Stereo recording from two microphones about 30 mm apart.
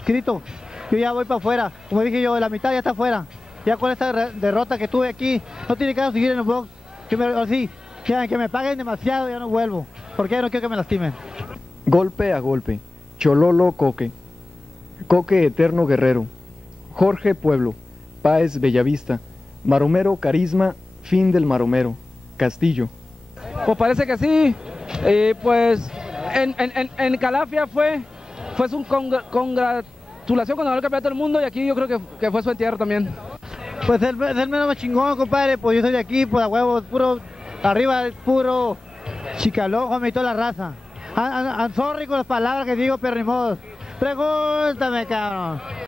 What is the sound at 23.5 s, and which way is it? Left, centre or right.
Speech, right.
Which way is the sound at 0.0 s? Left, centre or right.
Right.